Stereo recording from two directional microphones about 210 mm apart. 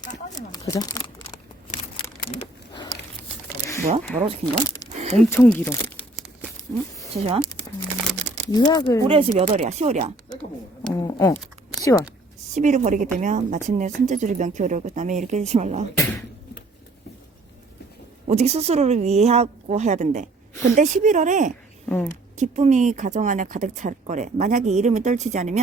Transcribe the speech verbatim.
가자. 뭐야? 뭐라고 적힌 거야? 엄청 길어. 응? 잠시만. 음, 유학을. 올해 집 몇 월이야? 시월이야. 어, 어, 시월. 시비를 벌이게 되면 마침내 손재주를 명키 어려울 것 남의 일을 깨지지 말라. 오직 스스로를 위하고 해야 된대. 근데 십일월에 응. 기쁨이 가정 안에 가득 찰 거래. 만약에 이름을 떨치지 않으면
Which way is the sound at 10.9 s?
15° left (ahead or behind).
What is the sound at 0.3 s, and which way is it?
Crumpling, 15° left (ahead or behind).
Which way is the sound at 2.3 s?
30° left (ahead or behind).